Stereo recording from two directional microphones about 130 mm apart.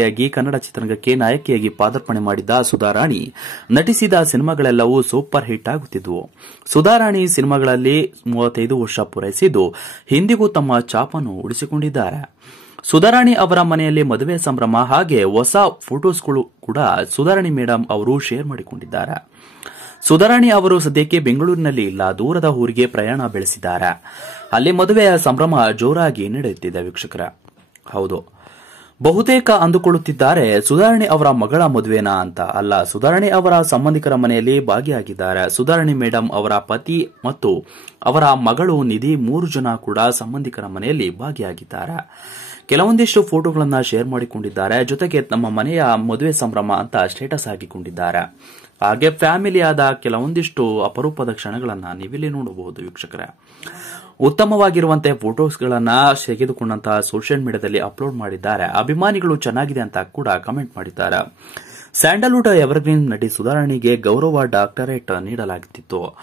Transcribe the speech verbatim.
ಕನ್ನಡ ಚಿತ್ರರಂಗಕ್ಕೆ ನಾಯಕಿಯಾಗಿ ಪಾದಾರ್ಪಣೆ ಮಾಡಿದ್ದ ಸುಧಾರಾಣಿ ನಟಿಸಿದ ಸಿನಿಮಾಗಳೆಲ್ಲವೂ ಸೂಪರ್ ಹಿಟ್ ಆಗುತ್ತಿದ್ದವು. ಸುಧಾರಾಣಿ ಸಿನಿಮಾಗಳಲ್ಲಿ ಮೂವತ್ತೈದು ವರ್ಷ ಪೂರೈಸಿದ್ದು ಹಿಂದಿಗೂ ತಮ್ಮ ಛಾಪನ್ನು ಉಳಿಸಿಕೊಂಡಿದ್ದಾರೆ. ಸುಧಾರಾಣಿ ಅವರ ಮನೆಯಲ್ಲಿ ಮದುವೆ ಸಂಭ್ರಮ ಹಾಗೆ ಹೊಸ ಫೋಟೋಸ್ಗಳು ಕೂಡ ಸುಧಾರಾಣಿ ಮೇಡಂ ಅವರು ಶೇರ್ ಮಾಡಿಕೊಂಡಿದ್ದಾರೆ. ಸುಧಾರಾಣಿ ಅವರು ಸದ್ಯಕ್ಕೆ ಬೆಂಗಳೂರಿನಲ್ಲಿ ಇಲ್ಲ, ದೂರದ ಊರಿಗೆ ಪ್ರಯಾಣ ಬೆಳೆಸಿದ್ದಾರೆ. ಅಲ್ಲಿ ಮದುವೆಯ ಸಂಭ್ರಮ ಜೋರಾಗಿ ನಡೆಯುತ್ತಿದೆ ವೀಕ್ಷಕರ. ಹೌದು, ಬಹುತೇಕ ಅಂದುಕೊಳ್ಳುತ್ತಿದ್ದಾರೆ ಸುಧಾರಾಣಿ ಅವರ ಮಗಳ ಮದುವೆನಾ ಅಂತ. ಅಲ್ಲ, ಸುಧಾರಾಣಿ ಅವರ ಸಂಬಂಧಿಕರ ಮನೆಯಲ್ಲಿ ಭಾಗಿಯಾಗಿದ್ದಾರೆ. ಸುಧಾರಾಣಿ ಮೇಡಂ ಅವರ ಪತಿ ಮತ್ತು ಅವರ ಮಗಳು ನಿಧಿ ಮೂರು ಜನ ಕೂಡ ಸಂಬಂಧಿಕರ ಮನೆಯಲ್ಲಿ ಭಾಗಿಯಾಗಿದ್ದಾರೆ. ಕೆಲವೊಂದಿಷ್ಟು ಫೋಟೋಗಳನ್ನ ಶೇರ್ ಮಾಡಿಕೊಂಡಿದ್ದಾರೆ. ಜೊತೆಗೆ ನಮ್ಮ ಮನೆಯ ಮದುವೆ ಸಂಭ್ರಮ ಅಂತ ಸ್ಟೇಟಸ್ ಹಾಕಿಕೊಂಡಿದ್ದಾರೆ. ಹಾಗೆ ಫ್ಯಾಮಿಲಿಯಾದ ಕೆಲವೊಂದಿಷ್ಟು ಅಪರೂಪದ ಕ್ಷಣಗಳನ್ನ ನೀವಿಲ್ಲಿ ನೋಡಬಹುದು ವೀಕ್ಷಕರೇ. ಉತ್ತಮವಾಗಿರುವಂತಹ ಫೋಟೋಸ್ಗಳನ್ನ ತೆಗೆದುಕೊಂಡಂತಹ ಸೋಷಿಯಲ್ ಮೀಡಿಯಾದಲ್ಲಿ ಅಪ್ಲೋಡ್ ಮಾಡಿದ್ದಾರೆ. ಅಭಿಮಾನಿಗಳು ಚೆನ್ನಾಗಿದೆ ಅಂತ ಕೂಡ ಕಮೆಂಟ್ ಮಾಡಿದ್ದಾರೆ. ಸ್ಯಾಂಡಲ್ವುಡ್ ಎವರ್ಗ್ರೀನ್ ನಟಿ ಸುಧಾರಾಣಿಗೆ ಗೌರವ ಡಾಕ್ಟರೇಟ್ ನೀಡಲಾಗುತ್ತಿತ್ತು.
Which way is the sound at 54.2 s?
20° right (ahead or behind).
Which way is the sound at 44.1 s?
20° right (ahead or behind).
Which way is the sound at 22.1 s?
15° right (ahead or behind).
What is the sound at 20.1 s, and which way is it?
A man's voice, 15° right (ahead or behind).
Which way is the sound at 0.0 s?
20° right (ahead or behind).